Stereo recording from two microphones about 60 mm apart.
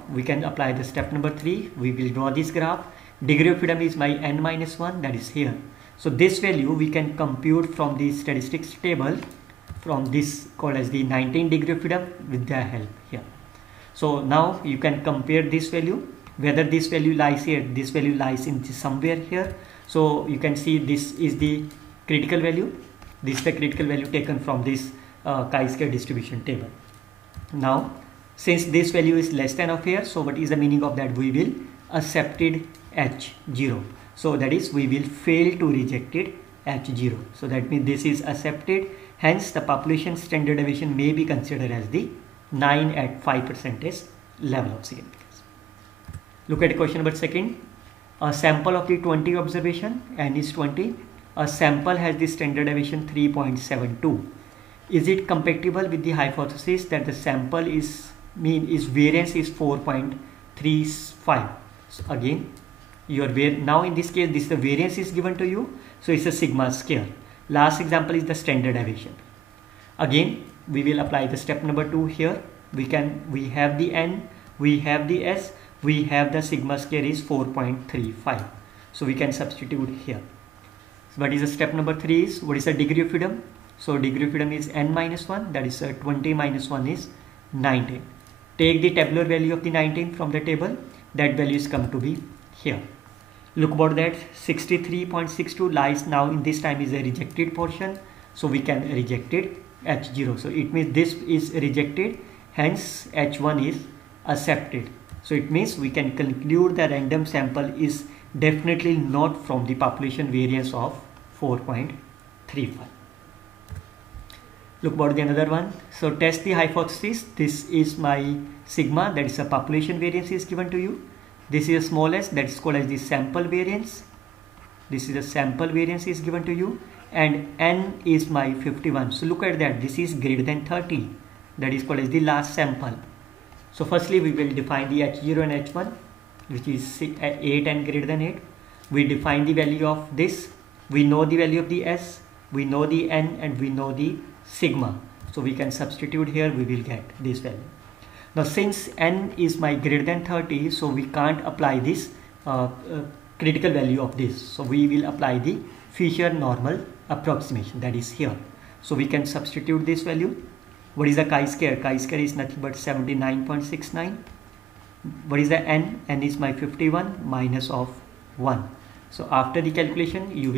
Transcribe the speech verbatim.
we can apply the step number three. We will draw this graph. Degree of freedom is by n minus one, that is here. So this value we can compute from the statistics table, from this called as the nineteen degree of freedom, with their help here. So now you can compare this value, whether this value lies here, this value lies in somewhere here. So you can see this is the critical value, this is the critical value taken from this uh, chi-square distribution table. Now since this value is less than of here, so what is the meaning of that? We will accepted H zero. So that is we will fail to rejected H zero. So that means this is accepted. Hence the population standard deviation may be considered as the nine at five percent level of significance. Look at question number second. A sample of the twenty observation, n is twenty. A sample has the standard deviation three point seven two. Is it compatible with the hypothesis that the sample is mean is variance is four point three five? So again, your now in this case this the variance is given to you, so it's a sigma square. Last example is the standard deviation. Again we will apply the step number two here. We can we have the n, we have the s, we have the sigma square is four point three five. So we can substitute here. So what is the step number three is, what is the degree of freedom? So degree of freedom is n minus one, that is uh, twenty minus one is nineteen. Take the tabular value of the nineteen from the table, that value is come to be here. Look about that, sixty-three point six two lies now in this time is a rejected portion, so we can rejected H zero. So it means this is rejected, hence H one is accepted. So it means we can conclude the random sample is definitely not from the population variance of four point three five. Look about the another one. So test the hypothesis. This is my sigma, that is a population variance is given to you. This is a small s, that is called as the sample variance. This is a sample variance is given to you, and n is my fifty-one. So look at that, this is greater than thirty, that is called as the last sample. So firstly we will define the H zero and H one, which is eight and greater than eight. We define the value of this, we know the value of the s, we know the n, and we know the sigma. So we can substitute here, we will get this value. Now since n is my greater than thirty, so we can't apply this uh, uh, critical value of this. So we will apply the Fisher normal approximation, that is here. So we can substitute this value. What is the chi-square? Chi-square is nothing but seventy-nine point six nine. What is the n? N is my fifty-one minus of one. So after the calculation you will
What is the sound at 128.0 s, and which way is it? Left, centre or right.
Speech, centre.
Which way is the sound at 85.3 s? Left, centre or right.
Centre.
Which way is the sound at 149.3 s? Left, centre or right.
Centre.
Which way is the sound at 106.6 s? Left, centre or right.
Centre.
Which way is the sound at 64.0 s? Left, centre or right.
Centre.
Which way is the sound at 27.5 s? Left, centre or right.
Centre.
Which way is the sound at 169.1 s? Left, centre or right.
Centre.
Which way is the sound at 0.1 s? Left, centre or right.
Centre.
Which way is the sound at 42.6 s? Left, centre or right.
Centre.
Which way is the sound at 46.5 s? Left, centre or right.
Centre.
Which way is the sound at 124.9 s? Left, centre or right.
Centre.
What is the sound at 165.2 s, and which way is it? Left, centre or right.
A man's voice, centre.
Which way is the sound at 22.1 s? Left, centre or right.
Centre.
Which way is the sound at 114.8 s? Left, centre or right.
Centre.